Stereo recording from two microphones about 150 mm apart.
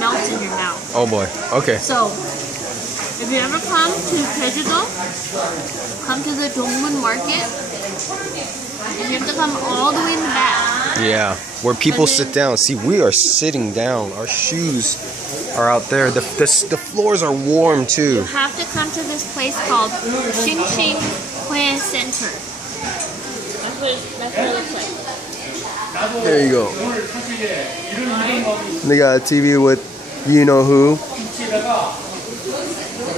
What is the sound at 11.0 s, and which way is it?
Speech, 10° right (ahead or behind).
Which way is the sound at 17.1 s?
15° right (ahead or behind).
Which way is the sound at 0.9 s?
5° right (ahead or behind).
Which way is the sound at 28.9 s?
20° left (ahead or behind).